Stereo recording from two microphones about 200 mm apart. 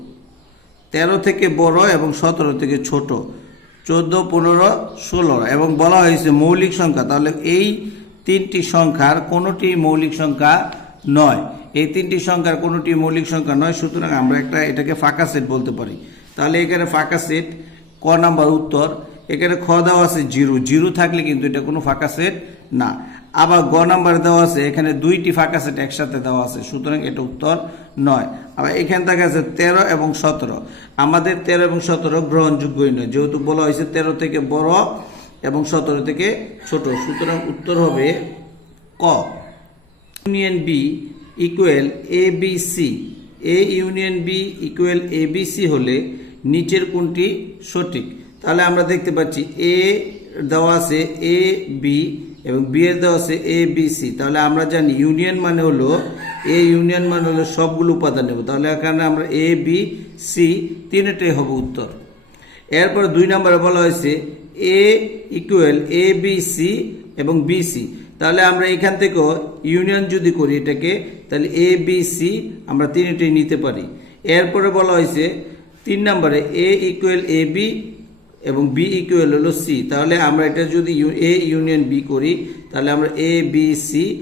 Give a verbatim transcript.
তেরো থেকে বড় এবং সতেরো থেকে ছোট, চোদ্দো, পনেরো, ষোলো এবং বলা হয়েছে মৌলিক সংখ্যা। তাহলে এই তিনটি সংখ্যার কোনোটি মৌলিক সংখ্যা নয়, এই তিনটি সংখ্যার কোনোটি মৌলিক সংখ্যা নয়, সুতরাং আমরা একটা এটাকে ফাঁকা সেট বলতে পারি। তাহলে এখানে ফাঁকা সেট ক নাম্বার উত্তর। এখানে খ দেওয়া আছে জিরো, জিরো থাকলে কিন্তু এটা কোনো ফাঁকা সেট না। আবার গ নাম্বার দেওয়া আছে এখানে দুইটি ফাঁকা সেট একসাথে দেওয়া আছে, সুতরাং এটা উত্তর নয়। আবার এখানে দেখা আছে তেরো এবং সতেরো, আমাদের তেরো এবং সতেরো গ্রহণযোগ্যই নয়, যেহেতু বলা হয়েছে তেরো থেকে বড় এবং সতেরো থেকে ছোট, সুতরাং উত্তর হবে ক। Union B equal A B C, A union B equal A B C হলে নিচের কোনটি সঠিক? তাহলে আমরা দেখতে পাচ্ছি এ দেওয়া আছে এ বি এবং বি এর দেওয়া আছে এ বি সি। তাহলে আমরা জানি ইউনিয়ন মানে হলো এ ইউনিয়ন মানে হলো সবগুলো উপাদান নেব, তাহলে এখানে আমরা এ বি সি তিনটাই হবে উত্তর। এরপর দুই নম্বরে বলা হয়েছে এ ইকুয়াল এ বি সি এবং বি সি, তাহলে আমরা এখান থেকেও ইউনিয়ন যদি করি এটাকে, তাহলে এ বি সি আমরা তিনটাই নিতে পারি। এরপরে বলা হয়েছে তিন নম্বরে এ ইকুয়াল এ বি এবং বি ইকুয়াল হলো সি, তাহলে আমরা এটা যদি এ ইউনিয়ন বি করি তাহলে আমরা এ বি সি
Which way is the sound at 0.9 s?
60° left (ahead or behind).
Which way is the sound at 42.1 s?
60° left (ahead or behind).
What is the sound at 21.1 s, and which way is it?
A man's voice, 55° left (ahead or behind).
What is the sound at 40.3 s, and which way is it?
A man's voice, 60° left (ahead or behind).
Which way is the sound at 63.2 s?
60° left (ahead or behind).